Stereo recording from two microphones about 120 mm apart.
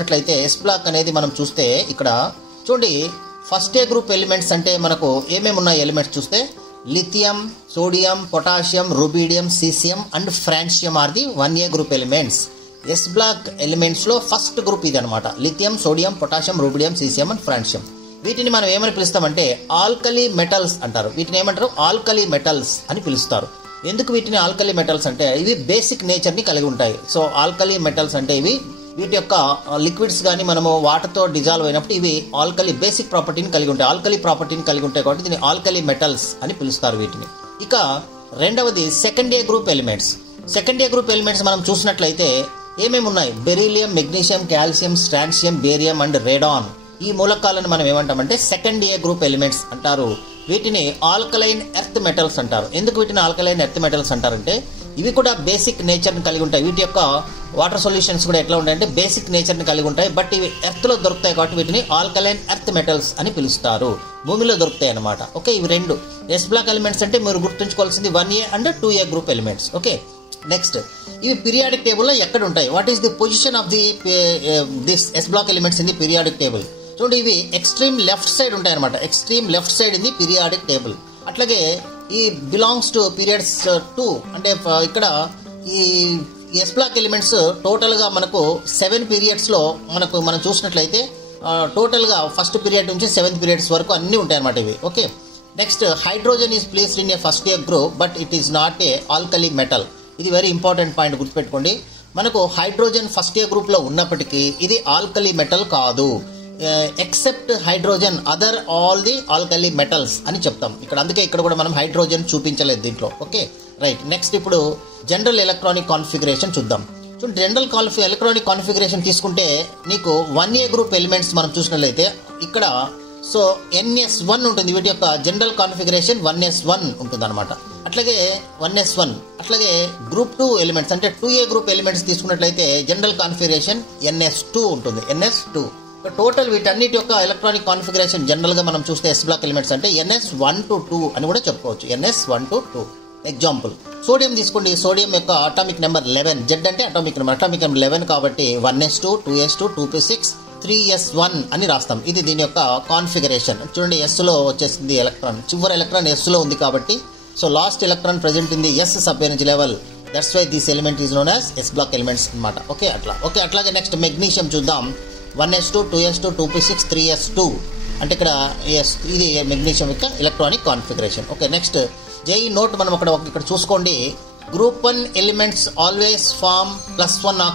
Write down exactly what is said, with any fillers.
అట్లయితే yes black అనేది మనం చూస్తే ఇక్కడ చూడండి ఫస్ట్ ఏ గ్రూప్ ఎలిమెంట్స్ అంటే మనకు ఏమేమి ఉన్నాయి ఎలిమెంట్స్ చూస్తే lithium, sodium, potassium, rubidium, caesium and francium are the one A group elements. Yes black ఎలిమెంట్స్లో first group ఇది అనమాట. Lithium, sodium, potassium, rubidium, caesium and francium. వీటిని మనం ఏమని పిలుస్తామంటే ఆల్కలీ మెటల్స్ అంటారు. వీటిని ఏమంటారు ఆల్కలీ మెటల్స్ అని పిలుస్తారు. ఎందుకు వీటిని ఆల్కలీ మెటల్స్ అంటే ఇవి బేసిక్ నేచర్ని కలిగి ఉంటాయి. సో ఆల్కలీ మెటల్స్ అంటే ఇవి వీటి యొక్క లిక్విడ్స్ కానీ మనము వాటర్తో డిజాల్వ్ అయినప్పుడు ఇవి ఆల్కలీ బేసిక్ ప్రాపర్టీని కలిగి ఉంటాయి, ఆల్కలీ ప్రాపర్టీని కలిగి ఉంటాయి కాబట్టి దీన్ని ఆల్కలీ మెటల్స్ అని పిలుస్తారు వీటిని. ఇక రెండవది సెకండ్ ఏ గ్రూప్ ఎలిమెంట్స్. సెకండ్ ఏ గ్రూప్ ఎలిమెంట్స్ మనం చూసినట్లయితే ఏమేమి ఉన్నాయి beryllium, magnesium, calcium, strontium, barium and radon. ఈ మూలకాలను మనం ఏమంటామంటే సెకండ్ ఏ గ్రూప్ ఎలిమెంట్స్ అంటారు. వీటిని ఆల్కలైన్ ఎర్త్ మెటల్స్ అంటారు. ఎందుకు వీటిని ఆల్కలైన్ ఎర్త్ మెటల్స్ అంటారంటే ఇవి కూడా బేసిక్ నేచర్ని కలిగి ఉంటాయి. వీటి యొక్క వాటర్ సొల్యూషన్స్ కూడా ఎట్లా ఉంటాయంటే బేసిక్ నేచర్ని కలిగి ఉంటాయి. బట్ ఇవి ఎర్త్లో దొరుకుతాయి కాబట్టి వీటిని ఆల్కలైన్ ఎర్త్ మెటల్స్ అని పిలుస్తారు. భూమిలో దొరుకుతాయి అనమాట. ఓకే, ఇవి రెండు ఎస్ బ్లాక్ ఎలిమెంట్స్ అంటే మీరు గుర్తుంచుకోవాల్సింది one A and two A group elements. Okay, next ఇవి పీరియాడిక్ టేబుల్లో ఎక్కడ ఉంటాయి? What is the position of the this yes block elements in the periodic table? చూడండి ఇవి ఎక్స్ట్రీమ్ లెఫ్ట్ సైడ్ ఉంటాయి అనమాట. Extreme left side in the periodic table. అట్లాగే ఈ బిలాంగ్స్ టు పీరియడ్స్ టూ అంటే ఇక్కడ ఈ ఎస్ బ్లాక్ ఎలిమెంట్స్ టోటల్గా మనకు సెవెన్ పీరియడ్స్లో మనకు మనం చూసినట్లయితే టోటల్గా ఫస్ట్ పీరియడ్ నుంచి సెవెంత్ పీరియడ్స్ వరకు అన్నీ ఉంటాయి అన్నమాట ఇవి. Okay, next hydrogen is placed in a first A group but it is not a alkali metal. ఇది వెరీ ఇంపార్టెంట్ పాయింట్ గుర్తుపెట్టుకోండి. మనకు హైడ్రోజన్ ఫస్ట్ ఏ గ్రూప్లో ఉన్నప్పటికీ ఇది ఆల్కలీ మెటల్ కాదు. Except hydrogen other all the alkali metals అని చెప్తాం ఇక్కడ. అందుకే ఇక్కడ కూడా మనం హైడ్రోజన్ చూపించలేదు దీంట్లో. Okay, right. నెక్స్ట్ ఇప్పుడు జనరల్ ఎలక్ట్రానిక్ కాన్ఫిగరేషన్ చూద్దాం. చూడండి జనరల్ కాన్ఫి ఎలక్ట్రానిక్ కాన్ఫిగరేషన్ తీసుకుంటే నీకు వన్ ఏ గ్రూప్ ఎలిమెంట్స్ మనం చూసినట్లయితే ఇక్కడ సో ఎన్ఎస్ వన్ ఉంటుంది. వీటి యొక్క general configuration one yes one ఉంటుంది అనమాట. అట్లాగే వన్ ఎస్ వన్ అట్లాగే గ్రూప్ టూ ఎలిమెంట్స్ అంటే టూ ఏ గ్రూప్ ఎలిమెంట్స్ తీసుకున్నట్లయితే జనరల్ కాన్ఫిగరేషన్ ఎన్ఎస్ టూ ఉంటుంది, ఎన్ఎస్ టూ. టోటల్ వీటన్నిటి యొక్క ఎలక్ట్రానిక్ కాన్ఫిగరేషన్ జనరల్గా మనం చూస్తే ఎస్ బ్లాక్ ఎలిమెంట్స్ అంటే ఎన్ఎస్ వన్ టు టూ అని కూడా చెప్పుకోవచ్చు. NS one to two. Example sodium తీసుకోండి. సోడియం యొక్క అటామిక్ నెంబర్ లెవెన్. జెడ్ అంటే atomic number, atomic number eleven కాబట్టి one yes two, two yes two, two P six, three yes one అని రాస్తాం. ఇది దీని యొక్క కాన్ఫిగరేషన్. చూడండి ఎస్లో వచ్చేసింది ఎలక్ట్రాన్, చివరి ఎలక్ట్రాన్ ఎస్లో ఉంది కాబట్టి so last electron present in the yes sub energy level. That's why this element is known as yes block elements అనమాట. ఓకే, అట్లా. ఓకే, అట్లాగే నెక్స్ట్ మెగ్నీషియం చూద్దాం. One yes two, two yes two, two P six, three yes two అంటే ఇక్కడ yes ఇది magnesium యొక్క electronic configuration. Okay, next JEE note మనం అక్కడ ఇక్కడ చూసుకోండి. Group one elements always form plus one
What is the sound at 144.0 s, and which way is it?
Speech, 50° left (ahead or behind).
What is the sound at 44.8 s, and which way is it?
A man's voice, 45° left (ahead or behind).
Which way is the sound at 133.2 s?
50° left (ahead or behind).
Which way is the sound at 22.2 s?
45° left (ahead or behind).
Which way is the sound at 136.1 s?
65° left (ahead or behind).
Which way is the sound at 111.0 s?
50° left (ahead or behind).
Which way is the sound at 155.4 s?
50° left (ahead or behind).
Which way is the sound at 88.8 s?
45° left (ahead or behind).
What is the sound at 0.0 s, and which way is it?
Speech, 45° left (ahead or behind).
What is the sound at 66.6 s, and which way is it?
Speech, 45° left (ahead or behind).